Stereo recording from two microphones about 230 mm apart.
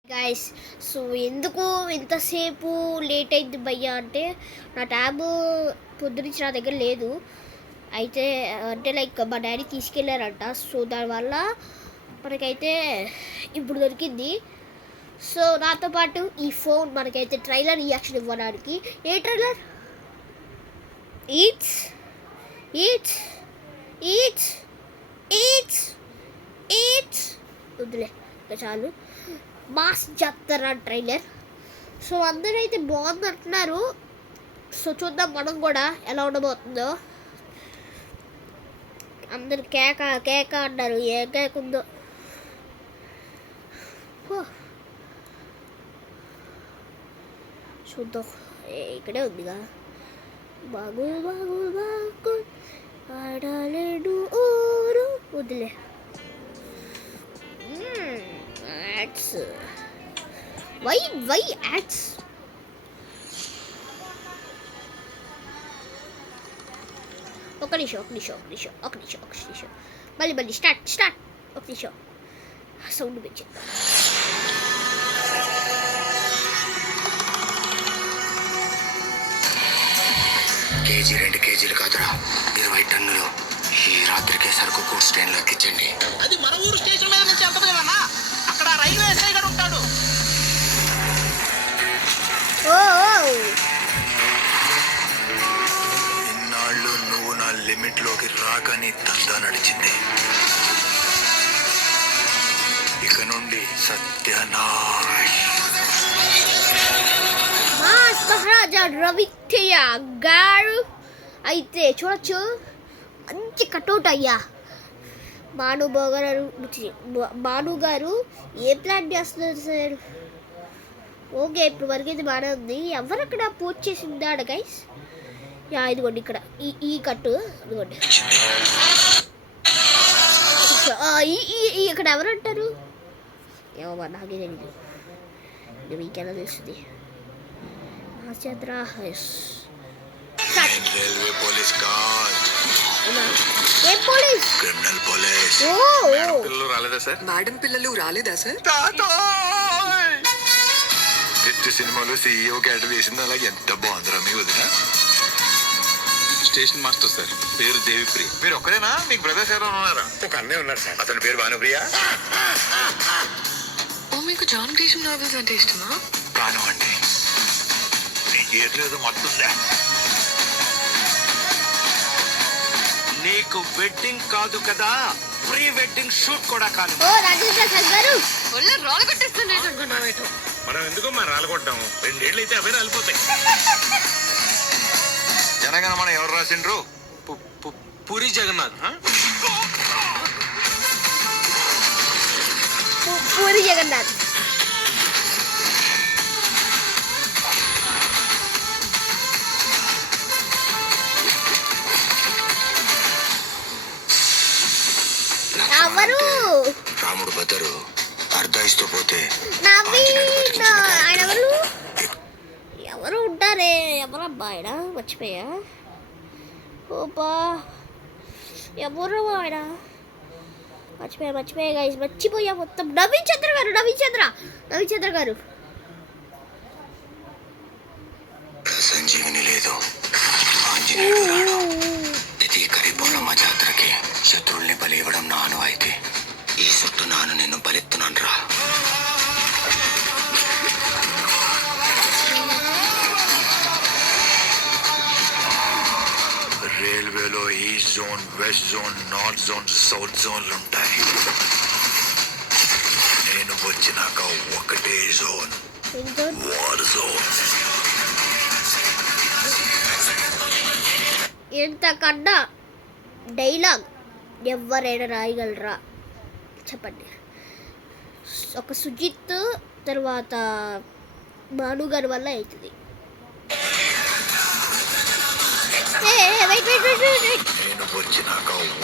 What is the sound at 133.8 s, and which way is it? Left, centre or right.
A woman's voice, centre.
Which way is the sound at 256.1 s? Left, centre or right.
Centre.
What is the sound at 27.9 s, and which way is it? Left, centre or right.
A woman's voice, centre.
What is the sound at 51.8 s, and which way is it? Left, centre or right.
A woman's voice, centre.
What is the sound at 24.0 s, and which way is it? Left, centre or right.
A woman's voice, centre.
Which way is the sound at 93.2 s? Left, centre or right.
Centre.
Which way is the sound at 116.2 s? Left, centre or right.
Centre.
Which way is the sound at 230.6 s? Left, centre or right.
Centre.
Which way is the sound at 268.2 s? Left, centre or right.
Centre.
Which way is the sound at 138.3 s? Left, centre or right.
Centre.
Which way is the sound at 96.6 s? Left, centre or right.
Centre.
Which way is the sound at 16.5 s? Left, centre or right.
Centre.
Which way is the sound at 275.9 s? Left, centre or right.
Centre.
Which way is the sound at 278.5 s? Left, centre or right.
Centre.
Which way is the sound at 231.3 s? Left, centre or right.
Centre.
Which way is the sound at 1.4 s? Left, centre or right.
Centre.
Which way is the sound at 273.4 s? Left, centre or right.
Right.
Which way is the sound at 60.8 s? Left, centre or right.
Centre.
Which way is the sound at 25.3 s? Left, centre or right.
Centre.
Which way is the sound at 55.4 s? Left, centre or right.
Centre.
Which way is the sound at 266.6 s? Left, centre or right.
Centre.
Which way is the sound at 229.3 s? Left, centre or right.
Centre.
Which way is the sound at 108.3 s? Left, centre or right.
Centre.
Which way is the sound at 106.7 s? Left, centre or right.
Centre.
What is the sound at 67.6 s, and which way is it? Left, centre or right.
A woman's voice, centre.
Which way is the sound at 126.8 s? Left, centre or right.
Centre.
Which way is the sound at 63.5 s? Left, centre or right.
Right.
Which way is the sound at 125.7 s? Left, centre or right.
Centre.